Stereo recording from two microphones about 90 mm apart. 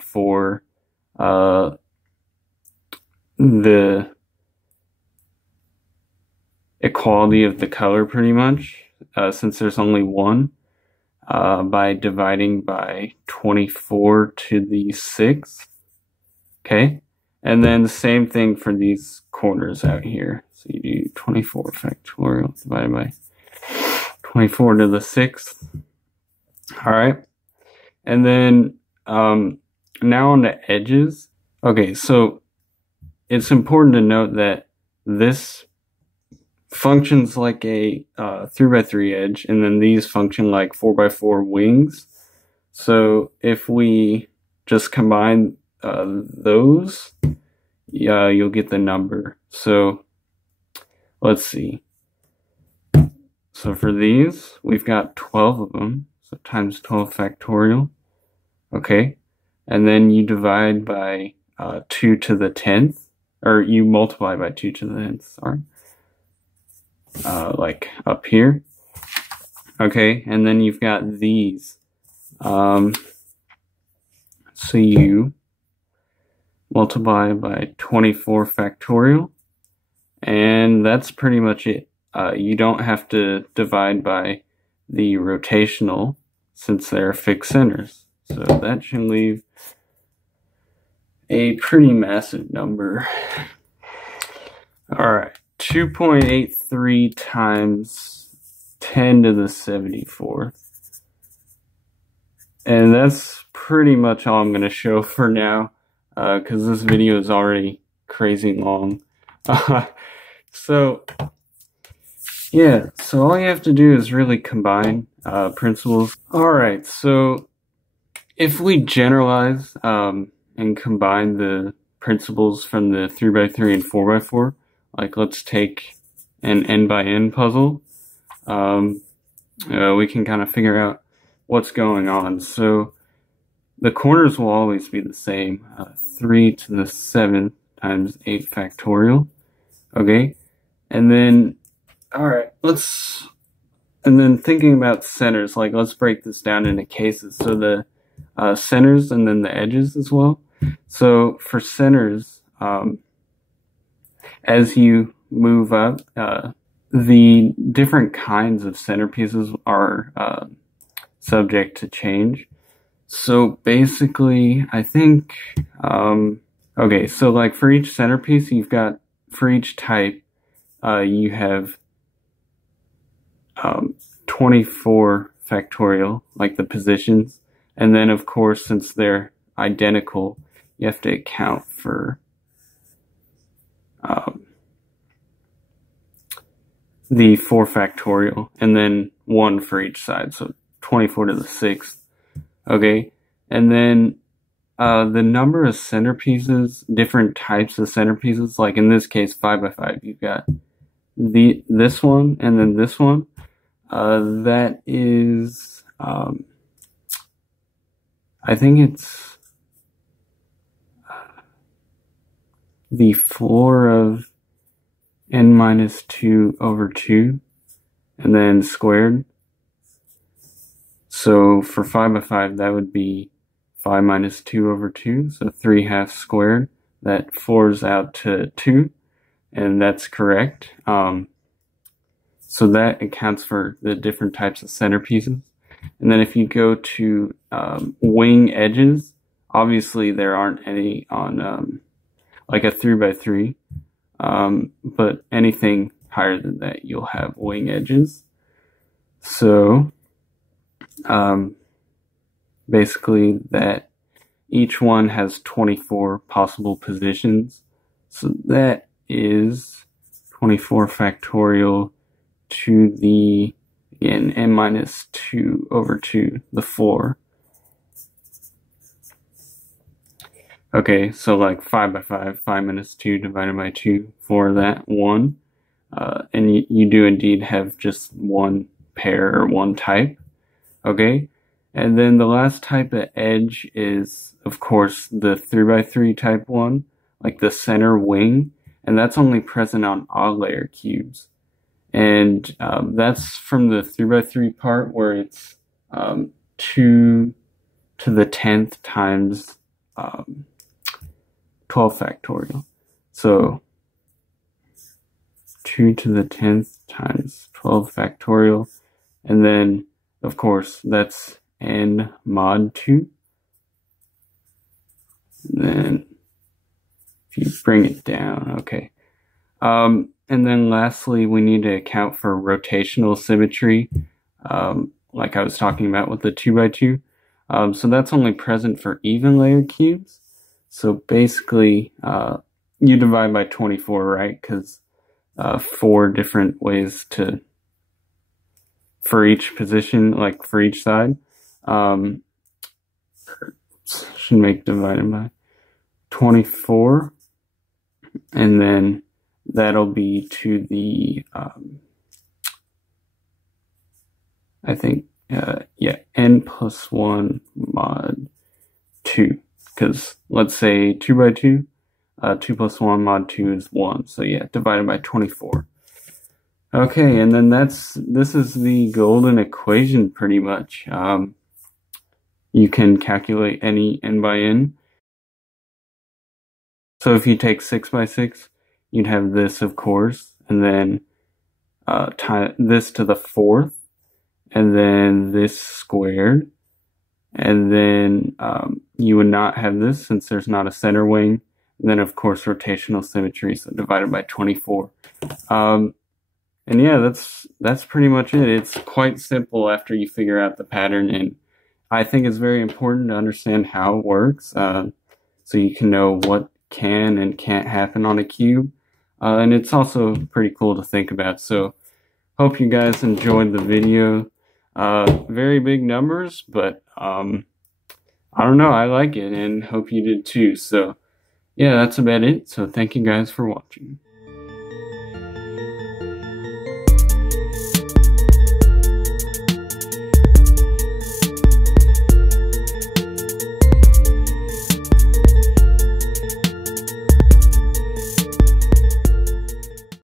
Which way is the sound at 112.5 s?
20° left (ahead or behind).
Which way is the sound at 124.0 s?
30° left (ahead or behind).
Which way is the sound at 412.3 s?
20° left (ahead or behind).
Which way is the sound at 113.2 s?
Centre (ahead or behind).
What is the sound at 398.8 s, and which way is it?
Speech, 5° left (ahead or behind).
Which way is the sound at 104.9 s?
20° right (ahead or behind).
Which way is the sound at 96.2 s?
15° left (ahead or behind).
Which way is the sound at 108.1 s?
55° right (ahead or behind).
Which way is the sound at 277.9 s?
15° left (ahead or behind).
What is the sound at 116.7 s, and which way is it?
Speech, 20° left (ahead or behind).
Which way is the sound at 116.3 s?
35° left (ahead or behind).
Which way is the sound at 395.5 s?
30° left (ahead or behind).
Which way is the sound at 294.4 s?
35° right (ahead or behind).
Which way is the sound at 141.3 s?
35° left (ahead or behind).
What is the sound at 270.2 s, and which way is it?
Clicking, centre (ahead or behind).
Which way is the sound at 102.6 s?
25° left (ahead or behind).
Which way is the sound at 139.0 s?
20° left (ahead or behind).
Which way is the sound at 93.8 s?
15° left (ahead or behind).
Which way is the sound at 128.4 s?
Centre (ahead or behind).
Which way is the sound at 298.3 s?
10° left (ahead or behind).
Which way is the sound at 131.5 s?
20° left (ahead or behind).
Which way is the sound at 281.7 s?
20° left (ahead or behind).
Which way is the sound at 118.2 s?
Centre (ahead or behind).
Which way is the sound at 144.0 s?
40° left (ahead or behind).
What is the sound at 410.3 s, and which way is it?
Speech, 35° left (ahead or behind).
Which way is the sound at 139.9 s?
20° left (ahead or behind).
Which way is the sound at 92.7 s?
25° right (ahead or behind).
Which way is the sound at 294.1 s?
15° right (ahead or behind).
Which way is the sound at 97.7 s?
40° left (ahead or behind).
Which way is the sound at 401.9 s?
25° left (ahead or behind).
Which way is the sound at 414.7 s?
20° left (ahead or behind).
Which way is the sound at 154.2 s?
20° left (ahead or behind).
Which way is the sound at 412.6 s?
35° left (ahead or behind).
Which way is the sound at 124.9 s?
10° left (ahead or behind).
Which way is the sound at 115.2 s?
25° left (ahead or behind).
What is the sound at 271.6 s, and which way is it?
Speech, 20° left (ahead or behind).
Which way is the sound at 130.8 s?
35° left (ahead or behind).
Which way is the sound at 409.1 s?
15° left (ahead or behind).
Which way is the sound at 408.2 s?
25° left (ahead or behind).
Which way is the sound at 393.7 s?
15° left (ahead or behind).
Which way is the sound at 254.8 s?
20° left (ahead or behind).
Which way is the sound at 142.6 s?
50° right (ahead or behind).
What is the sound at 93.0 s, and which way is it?
Wail, 35° right (ahead or behind).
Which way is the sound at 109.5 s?
50° right (ahead or behind).